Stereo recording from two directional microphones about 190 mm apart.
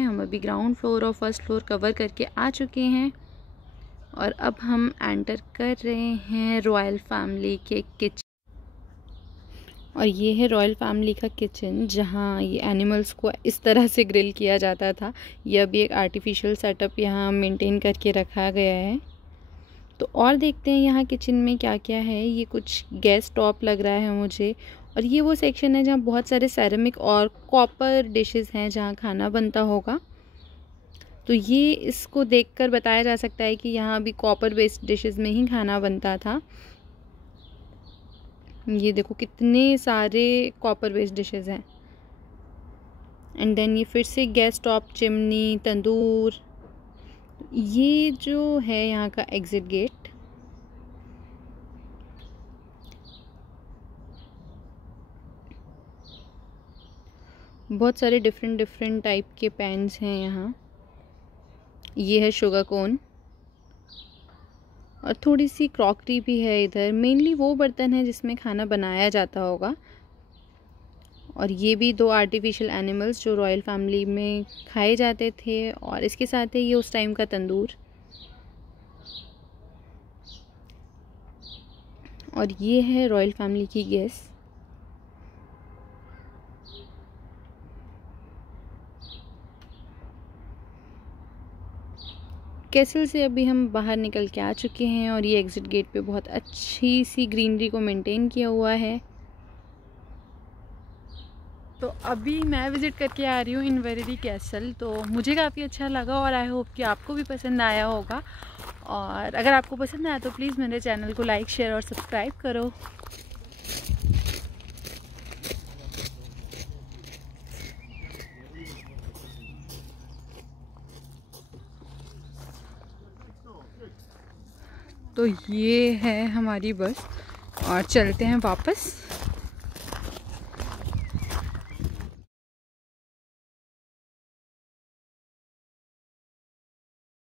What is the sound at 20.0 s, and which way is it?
Speech, 20° left (ahead or behind).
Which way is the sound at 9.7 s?
15° left (ahead or behind).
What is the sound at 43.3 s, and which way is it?
A woman's voice, 15° left (ahead or behind).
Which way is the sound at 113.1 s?
55° right (ahead or behind).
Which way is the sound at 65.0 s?
15° left (ahead or behind).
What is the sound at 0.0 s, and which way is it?
Speech, 15° left (ahead or behind).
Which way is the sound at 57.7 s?
15° left (ahead or behind).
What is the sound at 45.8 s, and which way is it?
Speech, 15° left (ahead or behind).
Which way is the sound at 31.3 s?
15° left (ahead or behind).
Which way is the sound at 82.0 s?
15° left (ahead or behind).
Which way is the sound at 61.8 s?
15° left (ahead or behind).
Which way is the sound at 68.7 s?
15° left (ahead or behind).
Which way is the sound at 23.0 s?
15° left (ahead or behind).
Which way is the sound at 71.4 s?
15° left (ahead or behind).